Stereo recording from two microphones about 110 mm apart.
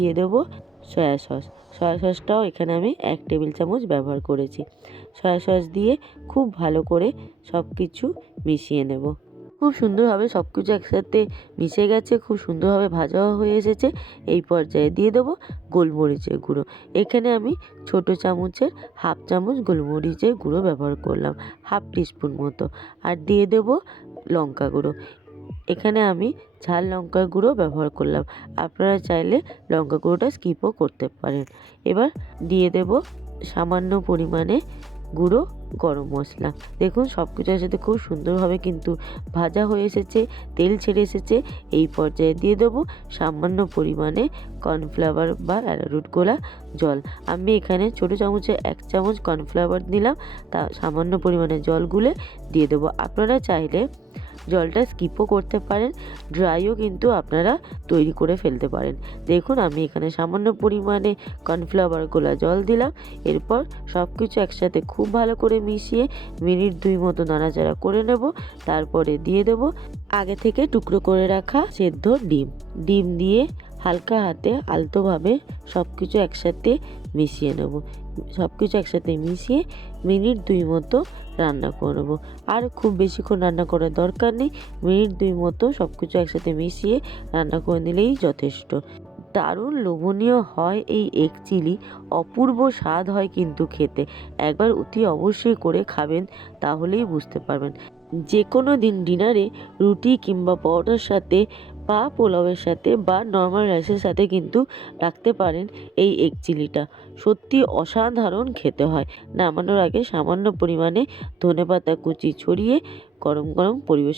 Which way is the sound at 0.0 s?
60° right (ahead or behind).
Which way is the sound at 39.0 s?
45° right (ahead or behind).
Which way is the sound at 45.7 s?
40° right (ahead or behind).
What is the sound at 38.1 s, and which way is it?
Speech, 30° right (ahead or behind).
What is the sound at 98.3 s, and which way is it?
Speech, 60° right (ahead or behind).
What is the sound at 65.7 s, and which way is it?
Speech, 45° right (ahead or behind).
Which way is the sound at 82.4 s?
60° right (ahead or behind).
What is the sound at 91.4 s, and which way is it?
Speech, 50° right (ahead or behind).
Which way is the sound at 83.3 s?
40° right (ahead or behind).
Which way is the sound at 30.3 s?
45° right (ahead or behind).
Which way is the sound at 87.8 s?
50° right (ahead or behind).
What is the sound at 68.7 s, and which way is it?
Speech, 40° right (ahead or behind).